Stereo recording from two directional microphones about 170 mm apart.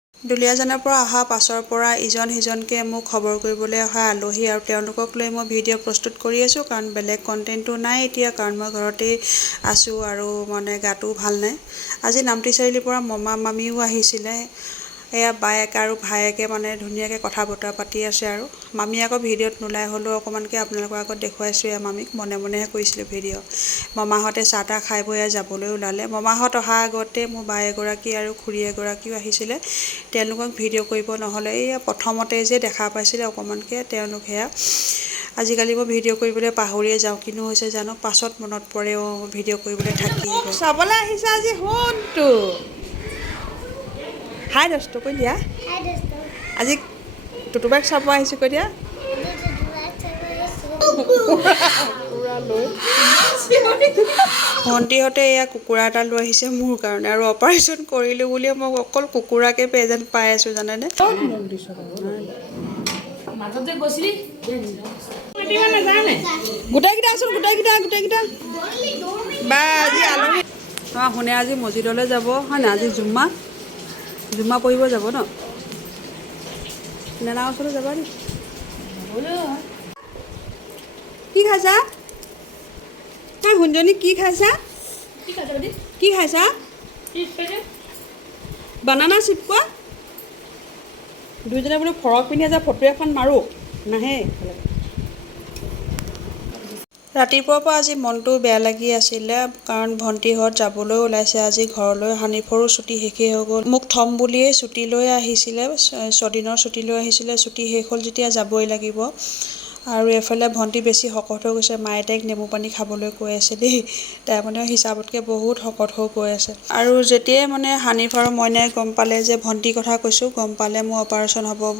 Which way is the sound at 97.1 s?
20° left (ahead or behind).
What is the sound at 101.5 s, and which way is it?
Speech, 20° left (ahead or behind).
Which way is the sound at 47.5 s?
10° right (ahead or behind).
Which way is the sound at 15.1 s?
10° left (ahead or behind).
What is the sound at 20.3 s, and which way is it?
Speech, 10° left (ahead or behind).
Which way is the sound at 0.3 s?
20° left (ahead or behind).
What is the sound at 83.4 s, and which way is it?
A woman's voice, 50° left (ahead or behind).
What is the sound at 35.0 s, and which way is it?
Speech, 10° left (ahead or behind).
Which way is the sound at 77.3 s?
15° left (ahead or behind).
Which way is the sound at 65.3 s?
45° left (ahead or behind).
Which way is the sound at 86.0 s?
40° left (ahead or behind).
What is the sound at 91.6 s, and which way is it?
Speech, 35° left (ahead or behind).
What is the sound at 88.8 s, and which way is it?
Speech, 35° left (ahead or behind).